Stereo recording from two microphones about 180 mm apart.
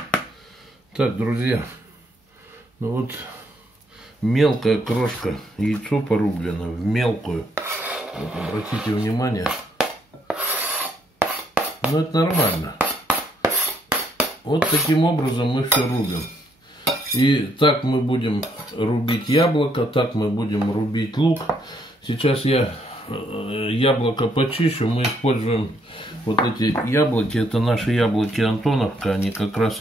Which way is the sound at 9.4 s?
5° right (ahead or behind).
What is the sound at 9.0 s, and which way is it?
Dishes, 20° left (ahead or behind).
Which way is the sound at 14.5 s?
25° left (ahead or behind).